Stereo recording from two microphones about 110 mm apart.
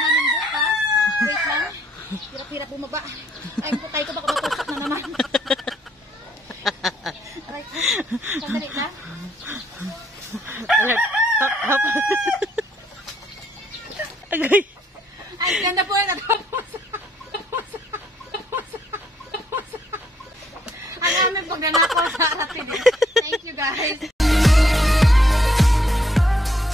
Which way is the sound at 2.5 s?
25° right (ahead or behind).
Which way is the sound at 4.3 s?
Centre (ahead or behind).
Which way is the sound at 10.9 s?
20° right (ahead or behind).